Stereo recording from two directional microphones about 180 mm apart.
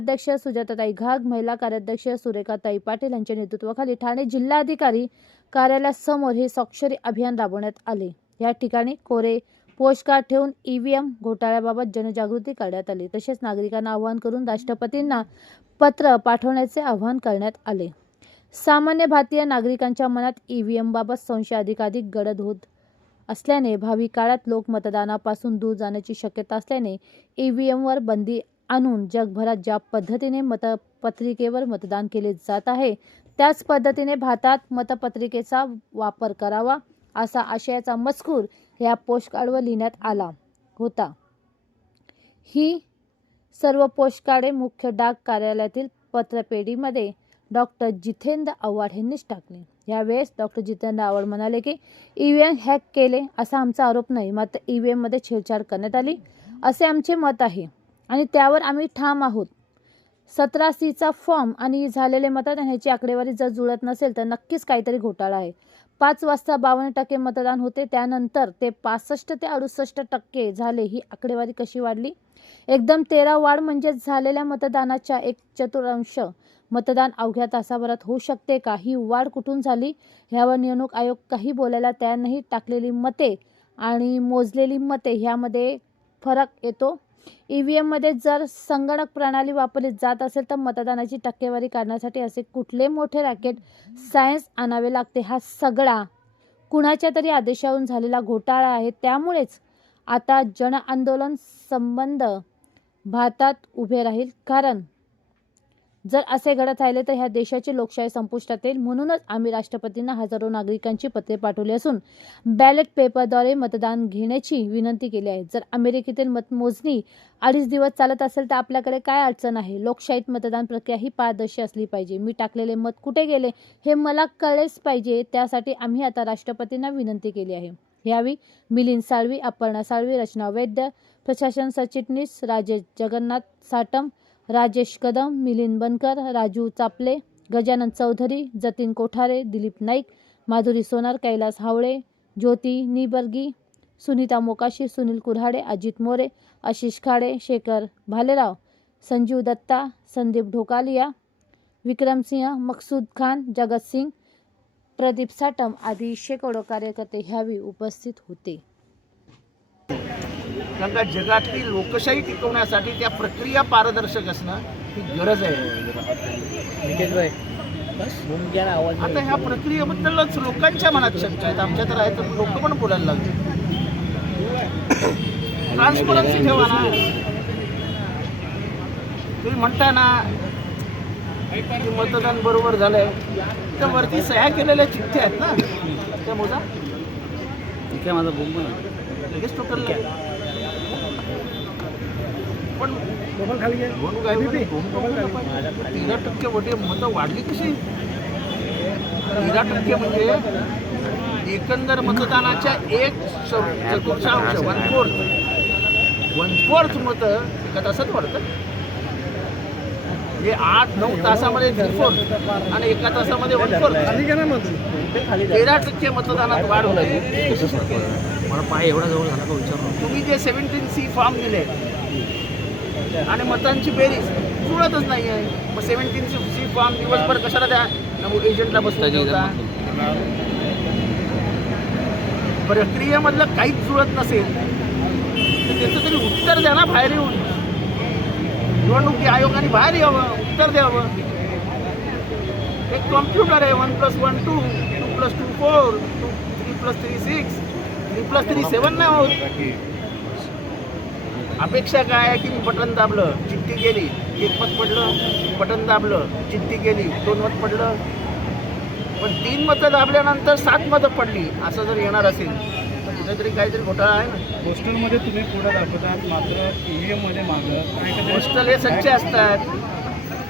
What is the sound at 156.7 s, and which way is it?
A woman's voice, 20° left (ahead or behind).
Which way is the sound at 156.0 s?
10° left (ahead or behind).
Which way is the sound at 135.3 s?
20° left (ahead or behind).